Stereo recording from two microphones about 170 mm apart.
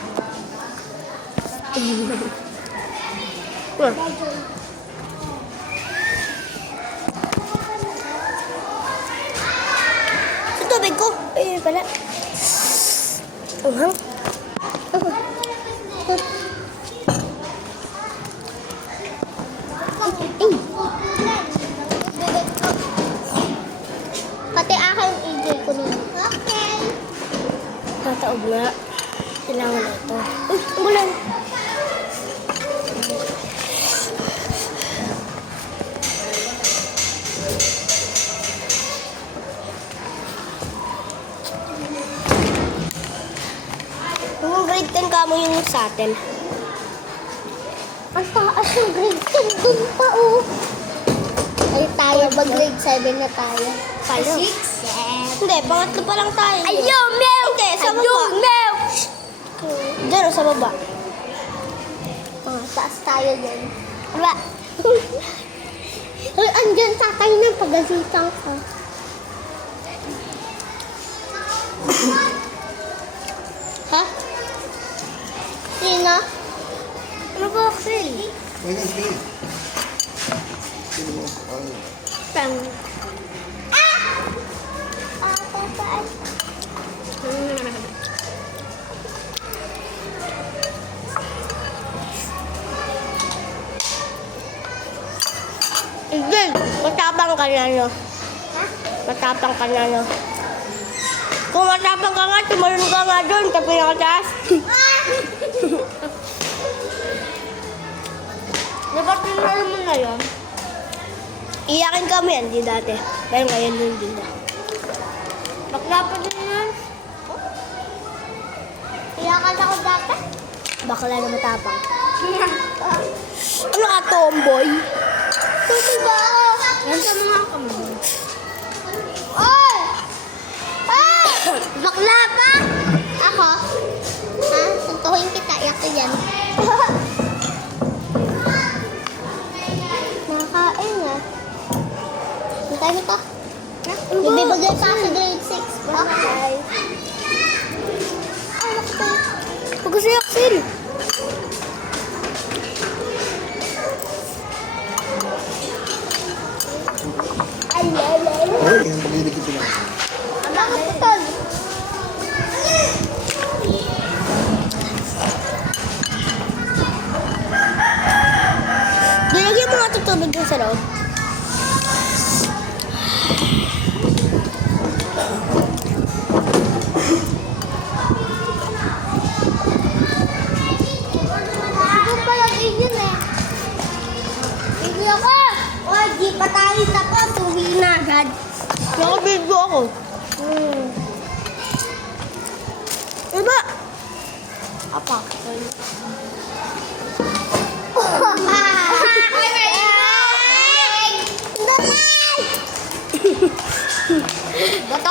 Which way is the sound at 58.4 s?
Centre (ahead or behind).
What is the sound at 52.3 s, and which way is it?
A child's voice, 25° right (ahead or behind).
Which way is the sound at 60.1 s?
5° right (ahead or behind).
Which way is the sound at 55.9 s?
10° right (ahead or behind).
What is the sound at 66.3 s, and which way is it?
A child's voice, 30° right (ahead or behind).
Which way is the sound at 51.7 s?
25° right (ahead or behind).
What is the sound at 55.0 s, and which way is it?
Music, 10° right (ahead or behind).